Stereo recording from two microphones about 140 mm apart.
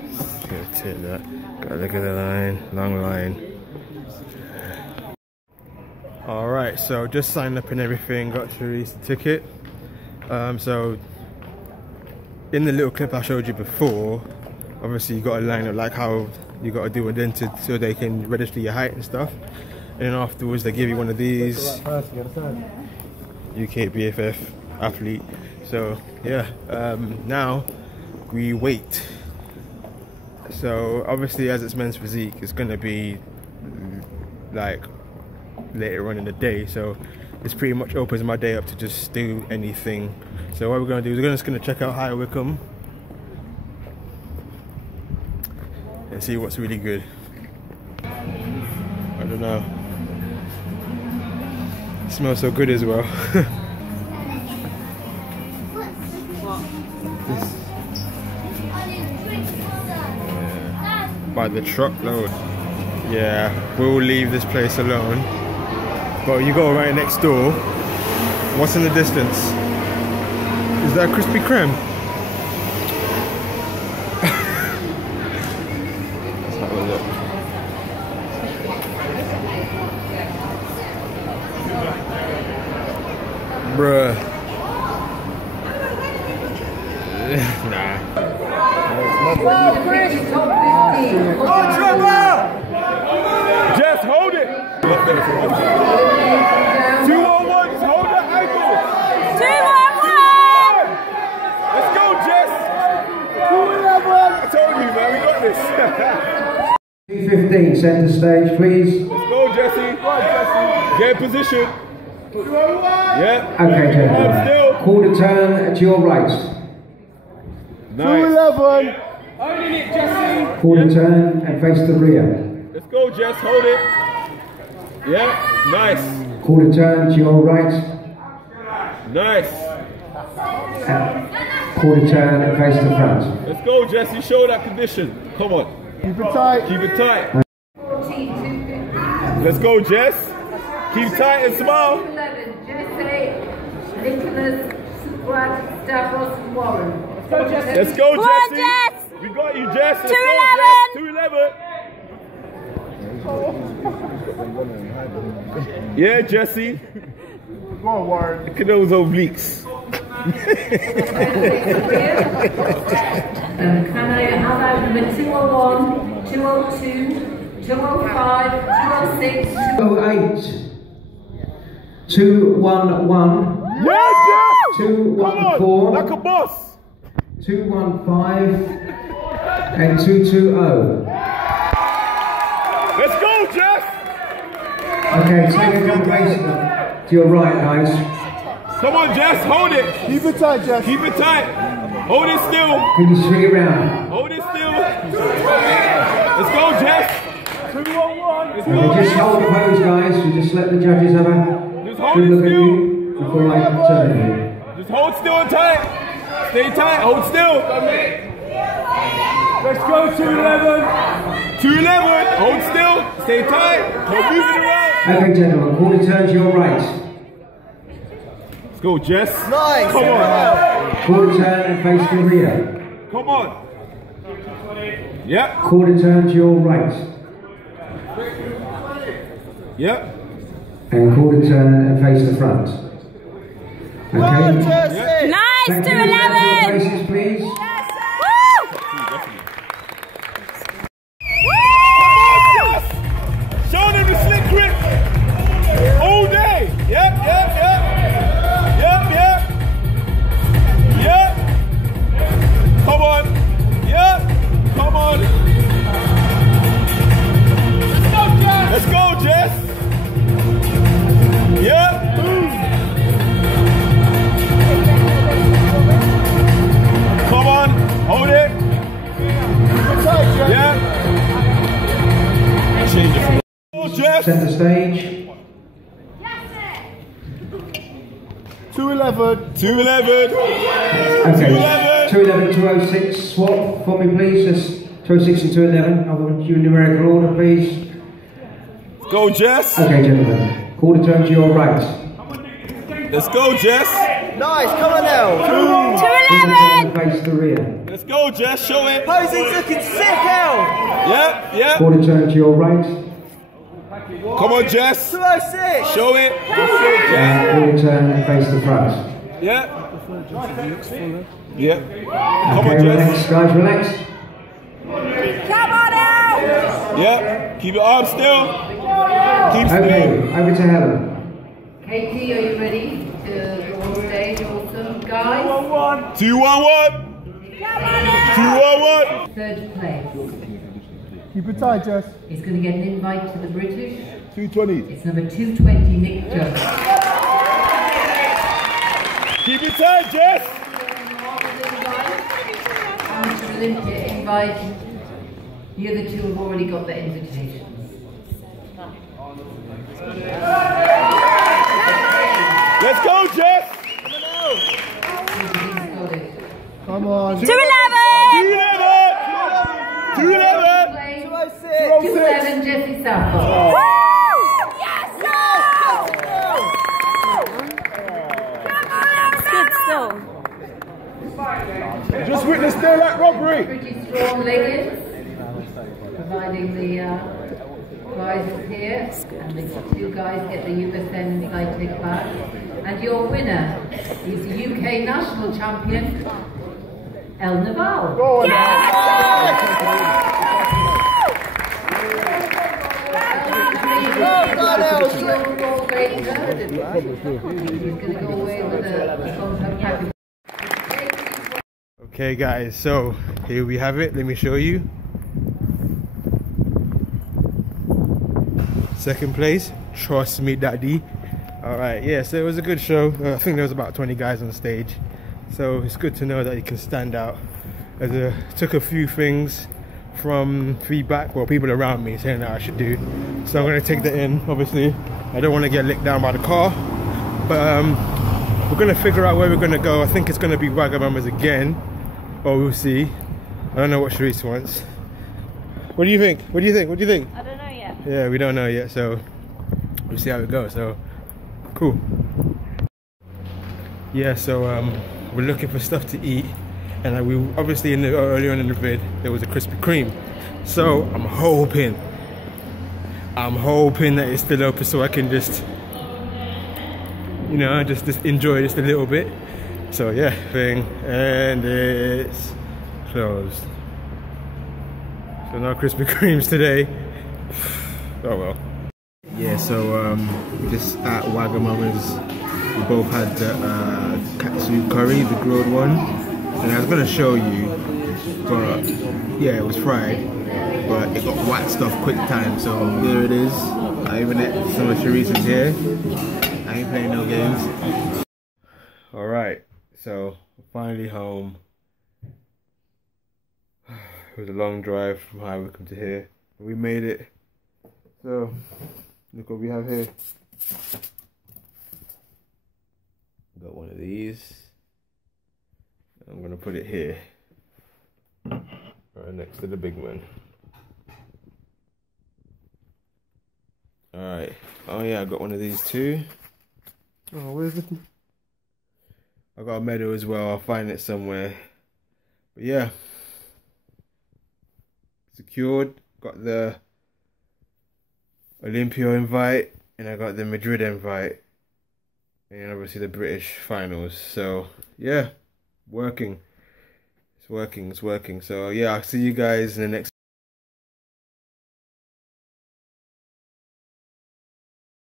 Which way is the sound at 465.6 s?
5° right (ahead or behind).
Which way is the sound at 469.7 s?
10° right (ahead or behind).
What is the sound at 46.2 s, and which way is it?
Speech, centre (ahead or behind).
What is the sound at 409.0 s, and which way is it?
Speech, centre (ahead or behind).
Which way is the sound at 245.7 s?
60° right (ahead or behind).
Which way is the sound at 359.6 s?
20° right (ahead or behind).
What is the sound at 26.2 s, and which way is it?
Speech, centre (ahead or behind).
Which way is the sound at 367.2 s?
15° right (ahead or behind).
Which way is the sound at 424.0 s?
Centre (ahead or behind).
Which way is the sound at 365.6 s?
10° right (ahead or behind).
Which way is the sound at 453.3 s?
Centre (ahead or behind).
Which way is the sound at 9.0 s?
Centre (ahead or behind).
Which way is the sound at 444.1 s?
5° right (ahead or behind).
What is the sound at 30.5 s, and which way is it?
Speech, 5° right (ahead or behind).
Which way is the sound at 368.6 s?
10° right (ahead or behind).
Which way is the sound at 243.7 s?
65° right (ahead or behind).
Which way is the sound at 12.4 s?
Centre (ahead or behind).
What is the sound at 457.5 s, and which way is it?
Speech, centre (ahead or behind).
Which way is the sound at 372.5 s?
85° left.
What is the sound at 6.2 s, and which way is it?
Speech, 5° right (ahead or behind).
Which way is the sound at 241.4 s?
5° right (ahead or behind).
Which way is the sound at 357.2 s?
5° right (ahead or behind).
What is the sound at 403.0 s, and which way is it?
Speech, 10° right (ahead or behind).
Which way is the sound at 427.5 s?
10° right (ahead or behind).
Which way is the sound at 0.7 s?
20° right (ahead or behind).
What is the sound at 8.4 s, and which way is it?
Speech, 20° left (ahead or behind).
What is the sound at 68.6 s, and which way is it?
Speech, 10° left (ahead or behind).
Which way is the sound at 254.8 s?
55° right (ahead or behind).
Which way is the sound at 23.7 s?
Centre (ahead or behind).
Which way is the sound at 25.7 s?
10° right (ahead or behind).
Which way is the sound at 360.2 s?
50° right (ahead or behind).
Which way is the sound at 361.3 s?
35° left (ahead or behind).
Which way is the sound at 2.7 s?
10° right (ahead or behind).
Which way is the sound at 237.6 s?
15° right (ahead or behind).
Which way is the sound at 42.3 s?
10° right (ahead or behind).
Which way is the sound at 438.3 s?
5° right (ahead or behind).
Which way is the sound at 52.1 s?
5° right (ahead or behind).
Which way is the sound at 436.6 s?
25° right (ahead or behind).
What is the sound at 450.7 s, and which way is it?
Speech, 10° right (ahead or behind).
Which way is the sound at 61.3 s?
10° right (ahead or behind).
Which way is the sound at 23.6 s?
5° right (ahead or behind).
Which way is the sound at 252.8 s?
65° right (ahead or behind).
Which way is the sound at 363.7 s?
10° right (ahead or behind).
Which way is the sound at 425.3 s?
10° right (ahead or behind).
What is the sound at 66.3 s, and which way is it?
Speech, 20° right (ahead or behind).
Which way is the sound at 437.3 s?
5° left (ahead or behind).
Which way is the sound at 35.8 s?
5° right (ahead or behind).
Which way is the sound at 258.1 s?
40° right (ahead or behind).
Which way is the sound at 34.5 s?
5° right (ahead or behind).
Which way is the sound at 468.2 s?
Centre (ahead or behind).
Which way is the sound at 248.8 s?
45° right (ahead or behind).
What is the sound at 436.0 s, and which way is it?
Speech, 40° right (ahead or behind).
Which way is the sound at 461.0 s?
5° left (ahead or behind).